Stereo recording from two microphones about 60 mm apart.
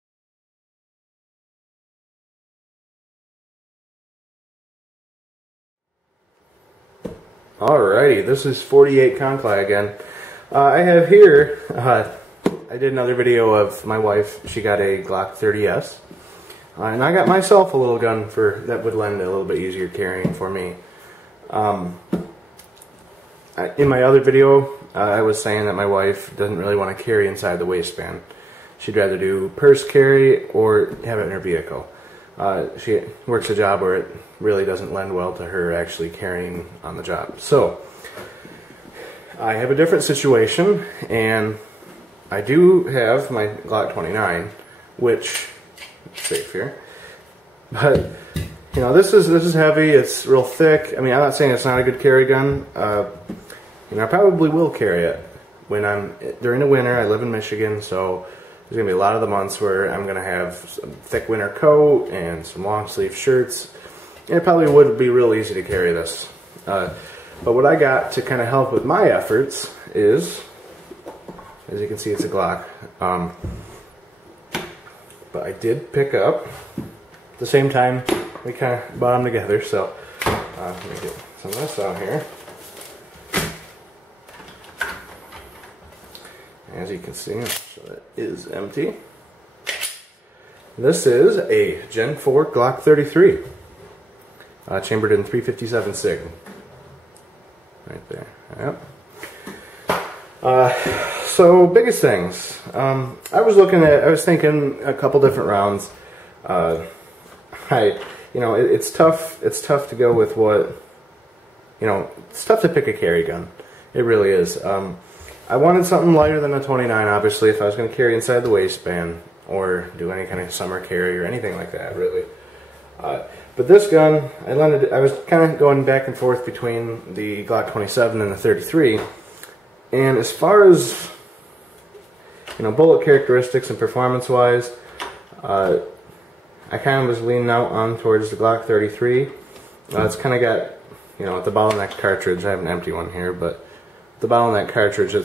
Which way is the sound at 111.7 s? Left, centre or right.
Right.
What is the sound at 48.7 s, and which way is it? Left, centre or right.
Speech, right.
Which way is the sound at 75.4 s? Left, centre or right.
Right.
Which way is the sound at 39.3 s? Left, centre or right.
Right.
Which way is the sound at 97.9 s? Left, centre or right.
Right.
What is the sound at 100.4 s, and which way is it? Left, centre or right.
Speech, right.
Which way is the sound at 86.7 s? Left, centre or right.
Right.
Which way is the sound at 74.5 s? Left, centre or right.
Centre.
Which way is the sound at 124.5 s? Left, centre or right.
Right.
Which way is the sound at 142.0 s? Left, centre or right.
Right.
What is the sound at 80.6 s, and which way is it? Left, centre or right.
Speech, centre.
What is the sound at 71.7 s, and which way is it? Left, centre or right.
Speech, right.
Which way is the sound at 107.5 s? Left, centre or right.
Right.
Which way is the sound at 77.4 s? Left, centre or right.
Right.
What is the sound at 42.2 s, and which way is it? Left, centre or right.
Speech, right.